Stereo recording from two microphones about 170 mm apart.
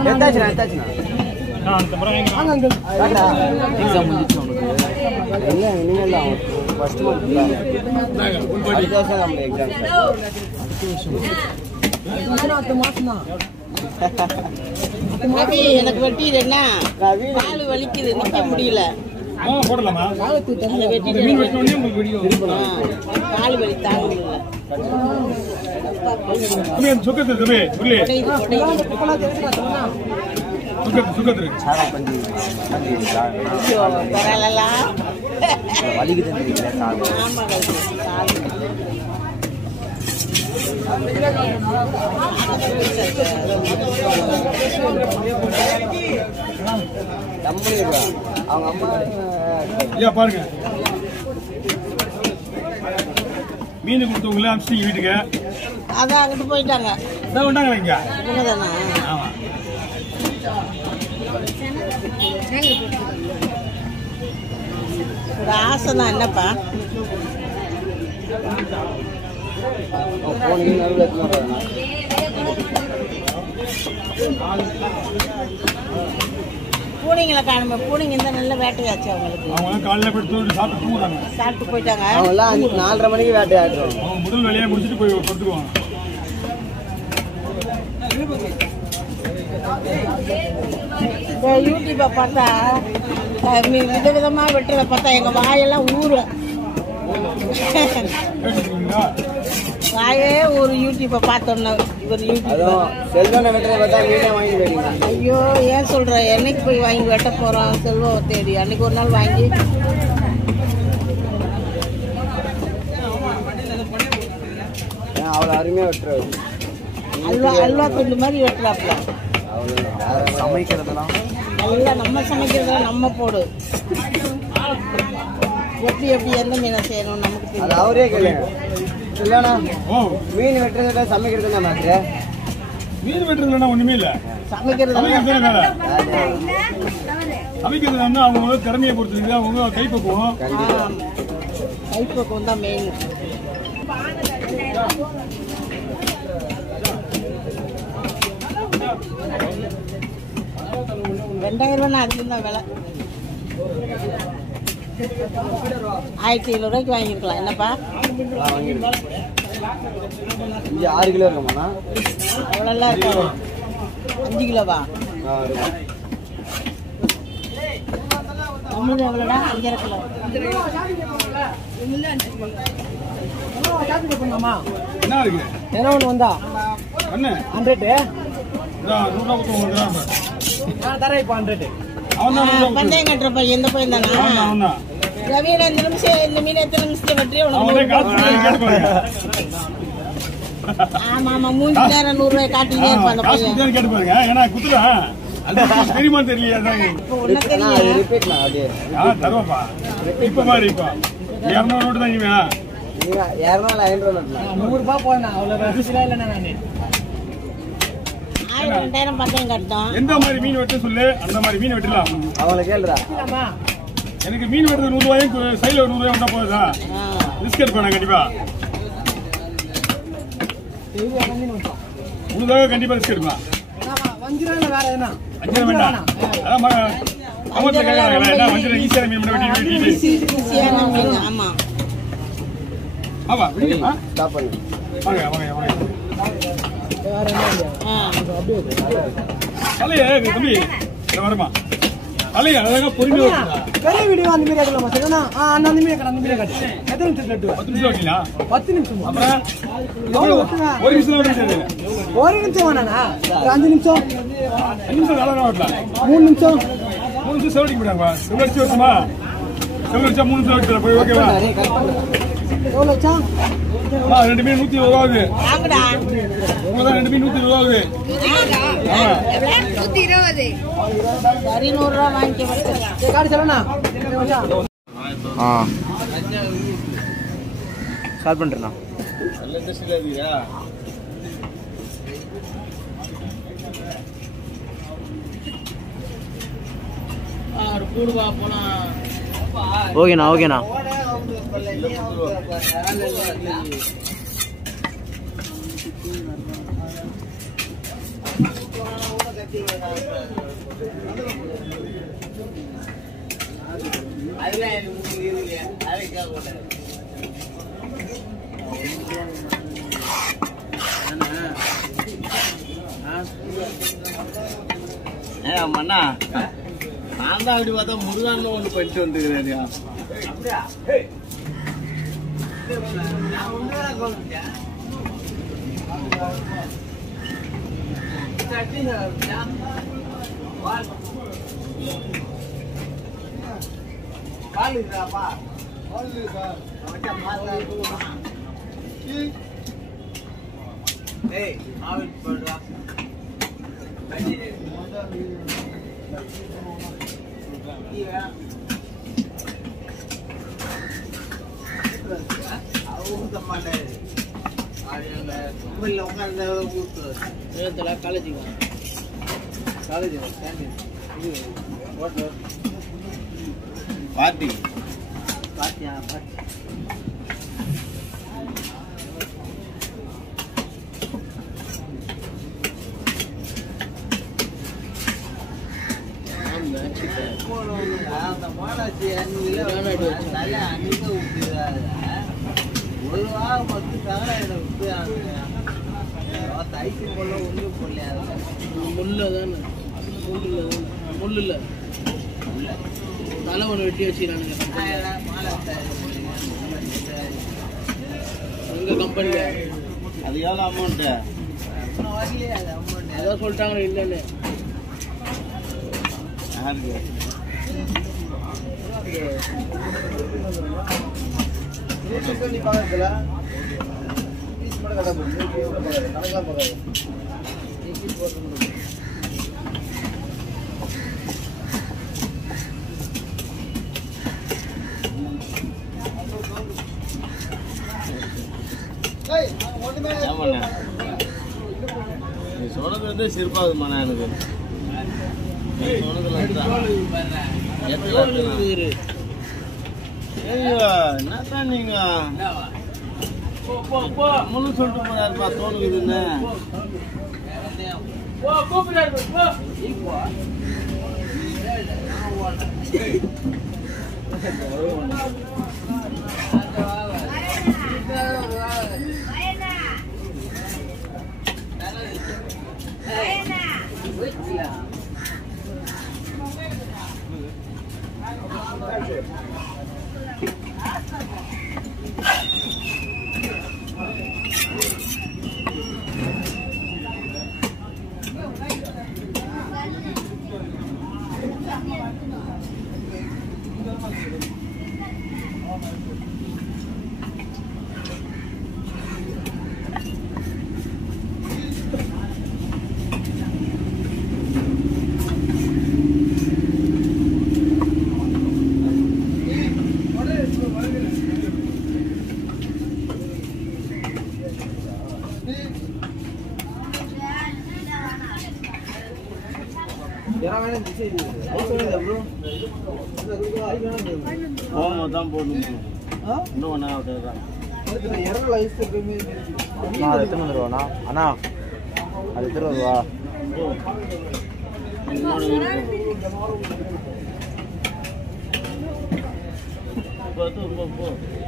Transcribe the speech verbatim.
எத்தாச்சுனா எத்தாச்சுனா நான் அந்த முறைங்க வாங்க அங்க டாடா எக்ஸாம் முடிஞ்சிச்சு உங்களுக்கு இல்ல நீங்க எல்லாம் ஃபர்ஸ்ட் மந்த் நாங்க ஃபுல் பாடி அடுத்த வருஷம் நம்ம எக்ஸாம் அடுத்த வருஷம் அடுத்த மாசம் தான் ரவி எனக்கு வெட்டி என்ன கால் வலிக்குது நிக்க முடியல ஆ போடலாமா காலுக்கு தண்ணி வெட்டி மீன் வெட்டனே உங்களுக்கு வீடியோ கால் வலி தாங்க முடியல तुम्हें सुखद तुम्हें बोले सुखद सुखद रे सारा पंजी पंजी यो कराला वाली की तंदी है काल आमा நம்புறீங்களா அவங்க அம்மா ஐயா பாருங்க மீன் கொடுத்தவங்கள அம்சி வீட்டுக்கு அத அங்க போயிட்டாங்க அத வந்தாங்க இங்க என்னதானா ஆமா ராசனா என்னப்பா போன் நீ நடுவுல ஏத்துறானா பூனிங்கள காணுமே பூனிங்க இந்த நல்ல வேட்டையாச்சு அவங்களுக்கு அவங்க காலையில போய் தூங்கி சாப்பிட்டு தூங்குறாங்க சாப்பிட்டு போயிட்டாங்க அவங்க எல்லாம் நாலரை மணிக்கு வேட்டையாடுறாங்க அவங்க முதல் வேலையை முடிச்சிட்டு போய் படுத்துக்குவாங்க யூடியூப்பை பார்த்தா விதவிதமா வெட்டுறத பார்த்தா எங்க வாயெல்லாம் ஊறும் வாயே ஒரு யூடியூப்பை பார்த்தோன்னா இவர் யூடியூப் செல்வனை வெட்டுறத பார்த்தா மீனே வாங்கி வெடிங்க ஐயோ ஏன் சொல்ற என்னைக்கு போய் வாங்கி வெட்ட போறோம் செல்வம் தேடி அன்னைக்கு ஒரு நாள் வாங்கி அவ்வளோ அருமையா வெட்டுறாரு அல்வா அல்வா துண்டு மாதிரி வெட்டுறாப்ல சமைக்கிறதுலாம் நல்லா நம்ம சமைக்கிறதெல்லாம் நம்ம போடு எப்படி எப்படி எந்த மீனை செய்யணும் நமக்கு தெரியும் அவரே கேளுங்க இல்லைண்ணா மீன் வெட்டுறத சமைக்கிறது தான் மாத்திர மீன் வெட்டுறதுலன்னா ஒண்ணுமே இல்லை சமைக்கிறது சமைக்கிறதுனா அவங்க திறமையை பொறுத்து அவங்க கைப்பக்குவோம் கைப்பக்குவம் தான் மெயின் ரெண்டாயிரம் ரூபாய் அதுக்கு தான் விலை ஆயிரத்தி ஐநூறு ரூபாய்க்கு வாங்கிருக்கலாம் என்னப்பா ஆறு கிலோ இருக்குமாண்ணா அவ்வளோலாம் இருக்கும் அஞ்சு கிலோவா நம்மளுக்கு எவ்வளோடா அஞ்சரை கிலோ என்ன இருக்கு என்ன ஒன்று வந்தா ஹண்ட்ரட் தரேன் இப்போ ஹண்ட்ரட் பந்தயம் கட்டுற பையன் எந்த பையன் தானா ரவியோட இந்த நிமிஷம் இந்த மீன் எத்தனை நிமிஷத்தை வெற்றி உனக்கு ஆமா ஆமா மூணு நேரம் நூறு ரூபாய் காட்டினே இருப்பாங்க பையன் கேட்டு பாருங்க ஏன்னா குத்துறேன் தெரியுமா தெரியல ஒன்னும் தெரியல ரிப்பீட்லாம் அப்படியே ஆ தருவாப்பா இப்ப மாதிரி இப்ப இருநூறு நோட்டு தான் இவன் இருநூறு ஐநூறு நோட்டு நூறு ரூபாய் போனா அவ்வளவு ருசியா இல்லைன்னா நானே ஆயிரம் ரெண்டாயிரம் பந்தயம் கட்டோம் எந்த மாதிரி மீன் வெட்ட சொல்லு அந்த மாதிரி மீன் வெட்டலாம் அவங்கள கேளுடா எனக்கு மீன் வெட்டுறது நூறு ரூபாயும் சைடில் நூறு ரூபாய் வந்தா போகுதா ரிஸ்க் எடுப்பேன் கண்டிப்பா உங்களுக்காக கண்டிப்பா ரிஸ்க் எடுப்பேன் வஞ்சிரம் வேற என்ன வஞ்சிரம் வேண்டாம் அதான் அவங்கள்ட்ட கேட்கறாங்க என்ன வஞ்சிரம் ஈஸியான மீன் வெட்டி வெட்டி ஈஸியான மீன் ஆமா ஆமா விடுமா ஸ்டாப் பண்ணு வாங்க வாங்க வாங்க வேற என்ன ஆ அப்படியே அலையே தம்பி இங்க வரமா அலையே அழகா பொறுமையா வருடா பெரிய வீடியோ அந்த மாதிரி எடுக்கலாமா சரினா ஆ அந்த மாதிரி கட்ட அந்த மாதிரி கட்ட எத்தனை நிமிஷம் கட்டு பத்து நிமிஷம் ஓகேனா பத்து நிமிஷம் அப்புறம் எவ்வளவு ஒரு நிமிஷம் ஓடுது ஒரு நிமிஷம் வேணானா அஞ்சு நிமிஷம் அஞ்சு நிமிஷம் வேலை ஓடலாம் மூணு நிமிஷம் மூணு நிமிஷம் ஓடி போடுங்க செவலச்சி வருமா செவலச்சி மூணு நிமிஷம் ஓடிடலாம் போய் ஓகேவா எவ்வளவுச்சா ஆ ரெண்டு மீன் நூத்தி இருபது ஆகுது வாங்கடா உங்க ரெண்டு மீன் நூத்தி இருபது ஆகுது ஆ எவ்வளவு நூத்தி இருபது சரி நூறு ரூபாய் வாங்கி வந்து காடி சொல்லனா ஆ ஸ்டார்ட் பண்றேனா நல்ல டெஸ்ட்ல இருக்கீங்க ஓகேண்ணா ஓகேண்ணா அண்ணா நான் தான் அப்படி பார்த்தா முருகான்னு ஒன்று பண்ணிட்டு வந்துக்கிறேன். காலேஜ் காலேஜ் பார்ட்டி பார்ட்டியா பார்ட்டி ஒரு வாரம் பத்து தகவல் விட்டு தைக்கு போல ஒன்றும் போடலையா முள்ளு தானே முள்ளு முள்ளு இல்லை தலை ஒன்று வெட்டி வச்சுக்கிறானுங்க உங்கள் கம்பெனியில். அது எவ்வளோ அமௌண்ட்டு? வரலையா அது அமௌண்ட்? அதான் சொல்லிட்டாங்க இல்லைன்னு. யாருக்கு சொல்லி பார்க்கல கணக்கெல்லாம் பார்க்காது சொன்னது வந்து சிறப்பாகுதுமாண்ணா எனக்கு சொன்னதுல என்னத்தான் நீங்க முழு சொல்லிட்டு போறாருப்பா தோணுக்குதுன்னு தான் போடணும். இன்னும் ஒன்றா அது எத்தனை வந்துருவாண்ணா? அண்ணா அது எத்தனை வருவா?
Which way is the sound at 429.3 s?
35° left (ahead or behind).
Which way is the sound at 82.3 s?
30° right (ahead or behind).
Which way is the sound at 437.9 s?
25° left (ahead or behind).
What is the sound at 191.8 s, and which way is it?
A man's voice, 30° left (ahead or behind).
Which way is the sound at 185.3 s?
40° left (ahead or behind).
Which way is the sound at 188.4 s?
Centre (ahead or behind).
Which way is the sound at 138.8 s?
20° left (ahead or behind).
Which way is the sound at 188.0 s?
20° right (ahead or behind).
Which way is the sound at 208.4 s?
40° left (ahead or behind).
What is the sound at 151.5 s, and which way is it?
Speech, 45° left (ahead or behind).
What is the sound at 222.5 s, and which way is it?
Speech, 10° left (ahead or behind).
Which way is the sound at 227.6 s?
10° left (ahead or behind).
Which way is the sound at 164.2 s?
40° left (ahead or behind).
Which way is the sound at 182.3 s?
40° left (ahead or behind).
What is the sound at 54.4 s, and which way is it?
Speech, 5° left (ahead or behind).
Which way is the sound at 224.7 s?
10° right (ahead or behind).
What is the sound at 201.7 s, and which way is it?
Speech, centre (ahead or behind).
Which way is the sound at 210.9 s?
5° left (ahead or behind).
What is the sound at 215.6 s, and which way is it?
A man's voice, 10° left (ahead or behind).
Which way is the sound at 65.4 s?
40° left (ahead or behind).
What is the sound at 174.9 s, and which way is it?
Speech, 10° left (ahead or behind).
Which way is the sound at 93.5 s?
40° left (ahead or behind).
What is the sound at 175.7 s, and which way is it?
Speech, 15° right (ahead or behind).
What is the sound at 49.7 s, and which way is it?
Speech, centre (ahead or behind).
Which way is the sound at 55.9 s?
45° left (ahead or behind).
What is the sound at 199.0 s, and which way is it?
Speech, 5° left (ahead or behind).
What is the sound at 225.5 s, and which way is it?
A man's voice, 10° left (ahead or behind).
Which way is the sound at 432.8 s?
25° left (ahead or behind).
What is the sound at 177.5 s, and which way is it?
Speech, 20° right (ahead or behind).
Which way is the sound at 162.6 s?
40° left (ahead or behind).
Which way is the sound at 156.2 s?
30° left (ahead or behind).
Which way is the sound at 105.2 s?
45° left (ahead or behind).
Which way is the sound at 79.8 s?
Centre (ahead or behind).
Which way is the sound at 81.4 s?
45° left (ahead or behind).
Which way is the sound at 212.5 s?
15° right (ahead or behind).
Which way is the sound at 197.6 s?
30° right (ahead or behind).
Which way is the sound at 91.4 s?
45° left (ahead or behind).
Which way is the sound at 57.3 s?
15° left (ahead or behind).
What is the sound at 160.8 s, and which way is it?
Speech, 30° right (ahead or behind).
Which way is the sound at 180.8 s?
10° right (ahead or behind).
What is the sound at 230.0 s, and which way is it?
Speech, 50° left (ahead or behind).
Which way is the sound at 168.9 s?
40° left (ahead or behind).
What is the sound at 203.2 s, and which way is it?
Speech, 30° right (ahead or behind).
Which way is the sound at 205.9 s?
10° right (ahead or behind).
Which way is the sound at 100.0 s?
40° left (ahead or behind).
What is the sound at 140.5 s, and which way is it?
Speech, 40° left (ahead or behind).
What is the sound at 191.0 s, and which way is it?
Speech, 45° left (ahead or behind).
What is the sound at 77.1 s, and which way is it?
Speech, 45° left (ahead or behind).